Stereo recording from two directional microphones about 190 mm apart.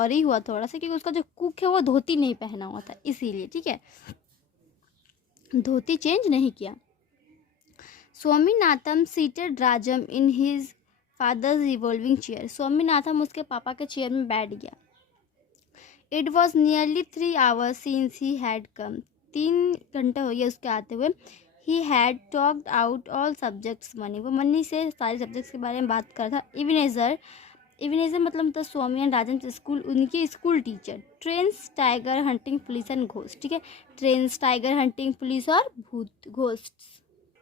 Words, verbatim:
और ही हुआ थोड़ा सा, क्योंकि उसका जो कुक है वो धोती नहीं पहना हुआ था इसीलिए, ठीक है, धोती चेंज नहीं किया। Swaminathan seated Rajam in his father's revolving chair. Swaminathan उसके पापा के चेयर में बैठ गया। It was nearly three hours since he had come. तीन घंटे हो गए उसके आते हुए। He had talked out all subjects money. वो मनी से सारे सब्जेक्ट्स के बारे में बात कर था। इवेनेजर इवेनेजर मतलब तो स्वामी एंड राजन स्कूल, उनकी school teacher. Trains, tiger hunting, police and ghost, ठीक है, ट्रेन्स, टाइगर हंटिंग, पुलिस और भूत, घोस्ट।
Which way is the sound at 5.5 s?
40° left (ahead or behind).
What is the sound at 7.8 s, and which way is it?
A woman's voice, 45° left (ahead or behind).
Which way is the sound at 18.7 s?
35° left (ahead or behind).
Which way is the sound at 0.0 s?
40° left (ahead or behind).